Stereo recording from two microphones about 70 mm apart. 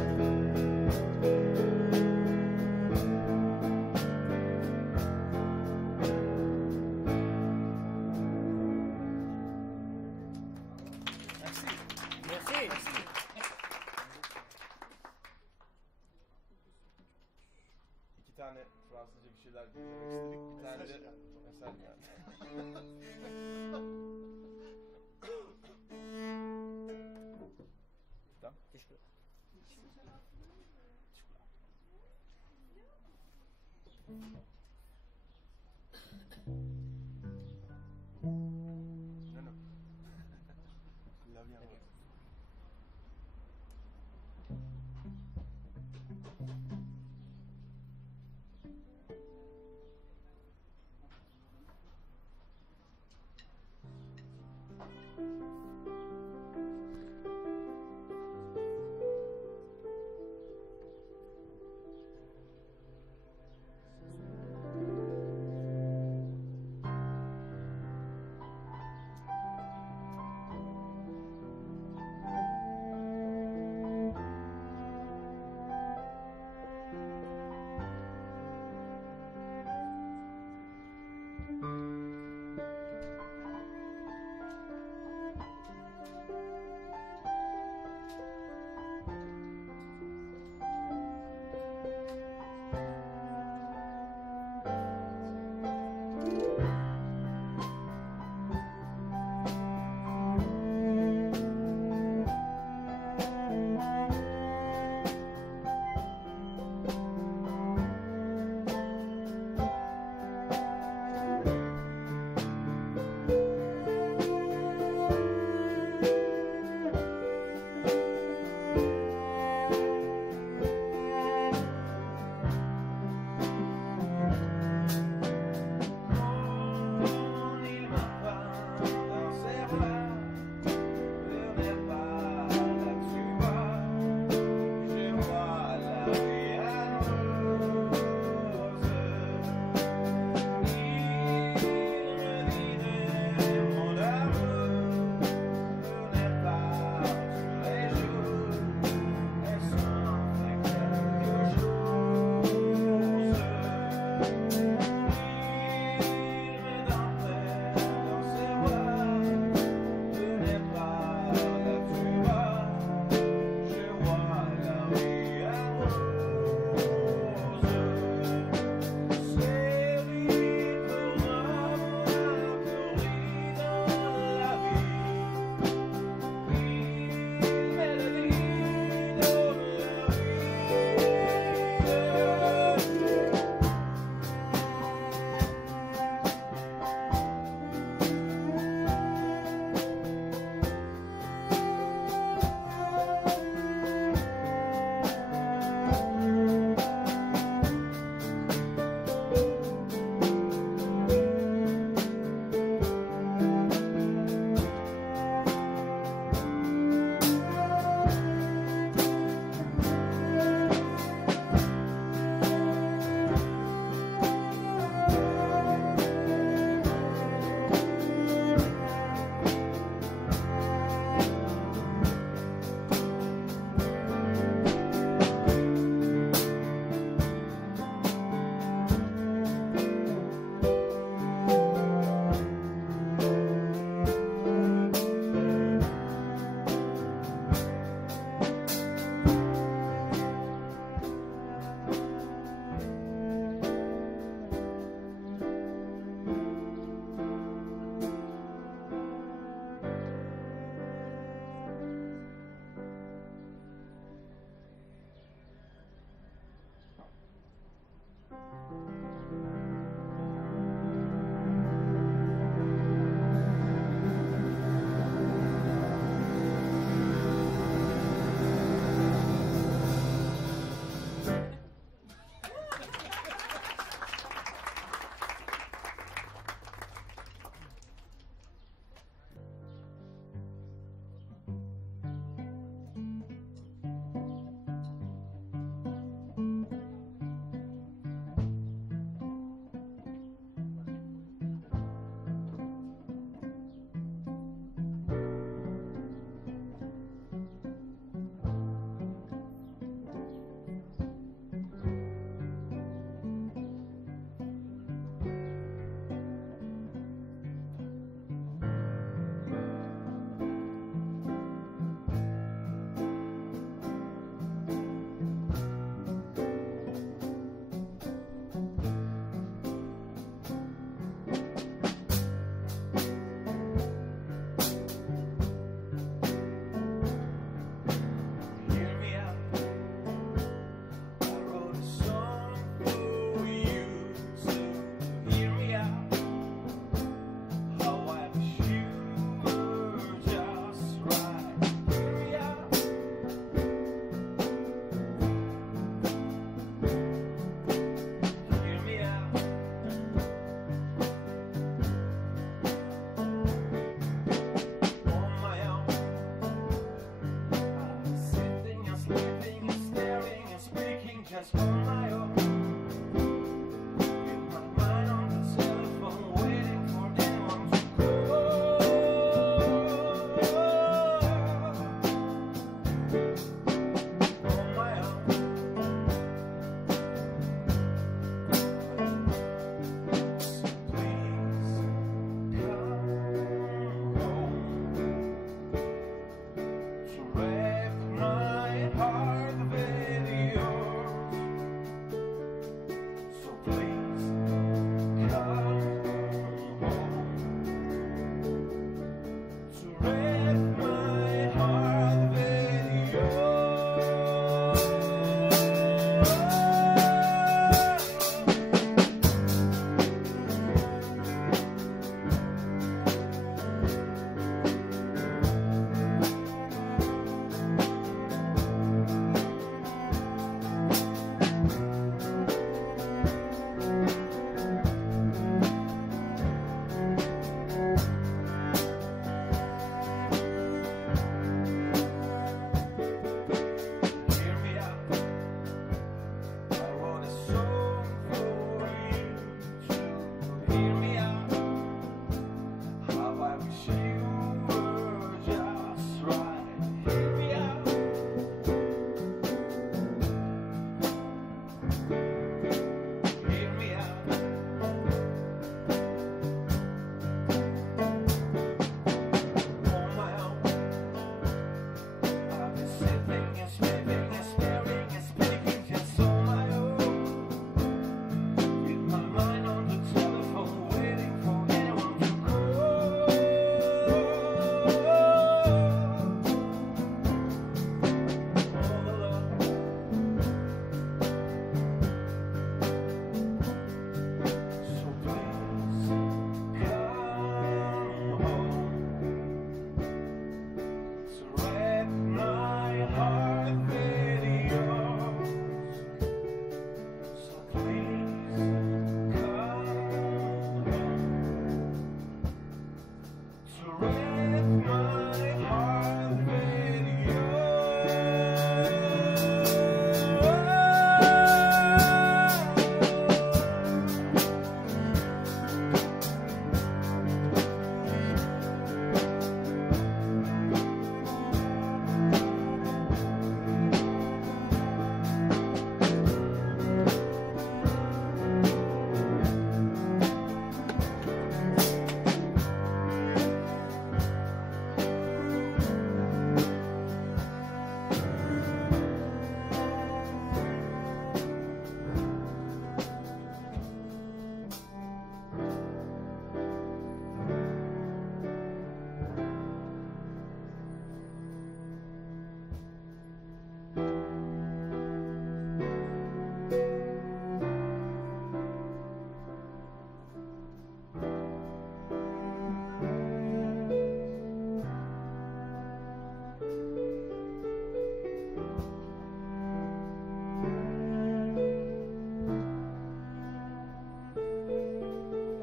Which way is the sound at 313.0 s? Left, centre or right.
Centre.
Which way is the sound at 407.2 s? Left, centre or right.
Right.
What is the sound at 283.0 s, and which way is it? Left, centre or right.
Music, left.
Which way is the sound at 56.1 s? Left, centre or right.
Right.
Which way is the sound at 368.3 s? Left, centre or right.
Right.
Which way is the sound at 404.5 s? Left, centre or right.
Right.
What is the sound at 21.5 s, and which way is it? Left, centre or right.
Music, right.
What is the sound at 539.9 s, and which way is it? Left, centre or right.
Music, left.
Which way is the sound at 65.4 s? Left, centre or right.
Centre.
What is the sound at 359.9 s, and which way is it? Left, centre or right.
Music, centre.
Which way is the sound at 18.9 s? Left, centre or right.
Right.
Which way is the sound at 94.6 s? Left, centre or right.
Centre.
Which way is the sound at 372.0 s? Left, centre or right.
Centre.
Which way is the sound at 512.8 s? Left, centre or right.
Centre.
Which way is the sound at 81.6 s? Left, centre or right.
Centre.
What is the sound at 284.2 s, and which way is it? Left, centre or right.
Music, left.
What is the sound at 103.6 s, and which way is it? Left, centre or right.
Music, left.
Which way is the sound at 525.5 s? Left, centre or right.
Centre.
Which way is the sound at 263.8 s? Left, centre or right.
Centre.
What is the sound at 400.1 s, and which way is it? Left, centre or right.
Music, right.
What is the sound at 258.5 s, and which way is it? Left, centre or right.
Music, centre.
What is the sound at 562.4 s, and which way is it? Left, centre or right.
Music, left.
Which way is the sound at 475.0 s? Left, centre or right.
Right.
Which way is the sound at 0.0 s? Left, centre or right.
Centre.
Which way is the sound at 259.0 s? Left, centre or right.
Centre.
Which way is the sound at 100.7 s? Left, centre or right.
Left.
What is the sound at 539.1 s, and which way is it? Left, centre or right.
Music, centre.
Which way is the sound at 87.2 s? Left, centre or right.
Centre.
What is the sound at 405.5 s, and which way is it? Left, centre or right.
Music, centre.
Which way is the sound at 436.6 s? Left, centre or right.
Centre.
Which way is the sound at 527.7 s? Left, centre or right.
Centre.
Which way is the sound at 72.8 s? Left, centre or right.
Left.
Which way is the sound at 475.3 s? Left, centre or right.
Right.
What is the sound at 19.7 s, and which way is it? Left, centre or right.
Music, left.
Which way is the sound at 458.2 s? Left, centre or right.
Centre.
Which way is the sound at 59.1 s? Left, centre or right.
Centre.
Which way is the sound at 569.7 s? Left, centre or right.
Centre.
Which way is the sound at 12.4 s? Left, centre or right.
Left.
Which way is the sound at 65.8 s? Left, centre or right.
Left.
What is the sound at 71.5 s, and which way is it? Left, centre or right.
Music, centre.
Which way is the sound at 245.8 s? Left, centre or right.
Centre.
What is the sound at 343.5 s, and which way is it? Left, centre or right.
Music, centre.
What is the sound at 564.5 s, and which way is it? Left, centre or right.
Music, centre.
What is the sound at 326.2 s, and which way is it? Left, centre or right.
Music, centre.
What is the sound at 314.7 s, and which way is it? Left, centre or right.
Music, centre.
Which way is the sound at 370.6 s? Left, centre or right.
Right.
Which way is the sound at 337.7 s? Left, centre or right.
Centre.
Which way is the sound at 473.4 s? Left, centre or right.
Right.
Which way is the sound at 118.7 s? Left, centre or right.
Centre.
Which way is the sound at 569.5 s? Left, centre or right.
Centre.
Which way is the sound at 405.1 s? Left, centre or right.
Right.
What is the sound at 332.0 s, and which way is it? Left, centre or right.
Music, centre.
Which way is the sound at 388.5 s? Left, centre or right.
Right.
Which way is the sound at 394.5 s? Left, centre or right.
Centre.